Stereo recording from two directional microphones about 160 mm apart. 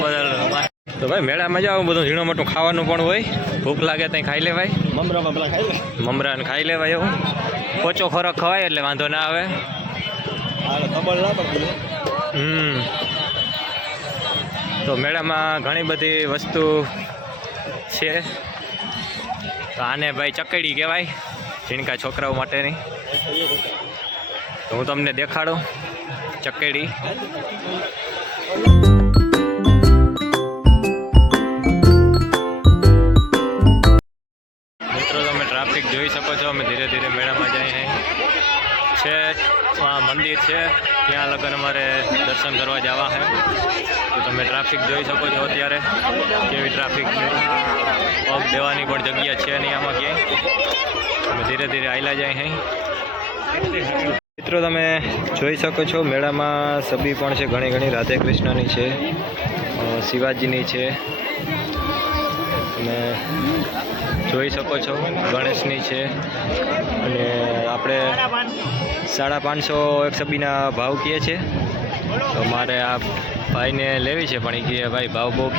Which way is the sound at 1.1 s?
10° right (ahead or behind).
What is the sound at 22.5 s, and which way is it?
Speech, 15° right (ahead or behind).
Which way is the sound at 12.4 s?
25° right (ahead or behind).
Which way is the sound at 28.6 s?
Centre (ahead or behind).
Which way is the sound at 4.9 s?
45° right (ahead or behind).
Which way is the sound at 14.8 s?
10° right (ahead or behind).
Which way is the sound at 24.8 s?
10° right (ahead or behind).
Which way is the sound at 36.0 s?
Centre (ahead or behind).